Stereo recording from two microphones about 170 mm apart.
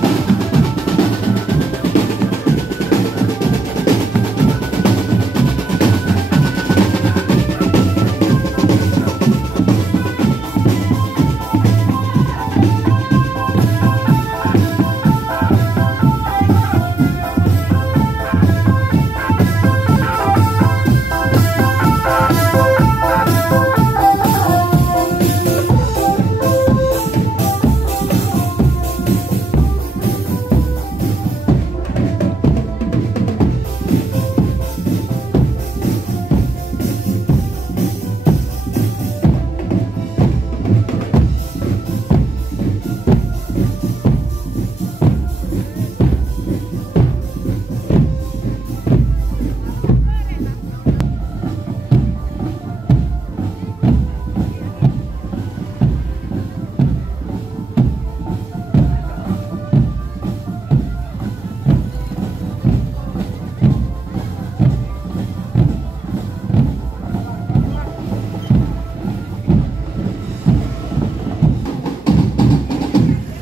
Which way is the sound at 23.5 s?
15° left (ahead or behind).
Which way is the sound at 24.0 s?
30° left (ahead or behind).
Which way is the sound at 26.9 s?
40° left (ahead or behind).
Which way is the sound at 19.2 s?
10° right (ahead or behind).